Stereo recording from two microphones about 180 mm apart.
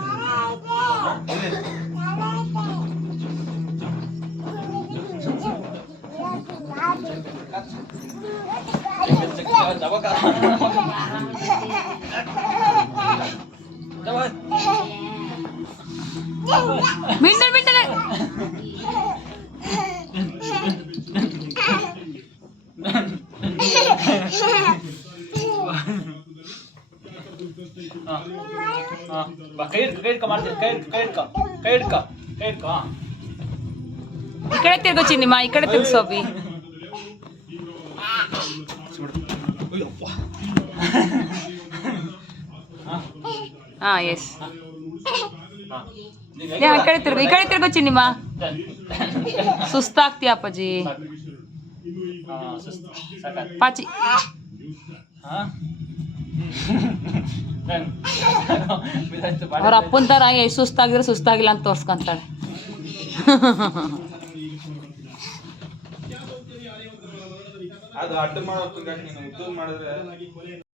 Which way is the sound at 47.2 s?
10° right (ahead or behind).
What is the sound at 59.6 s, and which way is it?
A woman's voice, 30° left (ahead or behind).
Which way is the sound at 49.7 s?
Centre (ahead or behind).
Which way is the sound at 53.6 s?
Centre (ahead or behind).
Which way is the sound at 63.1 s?
10° left (ahead or behind).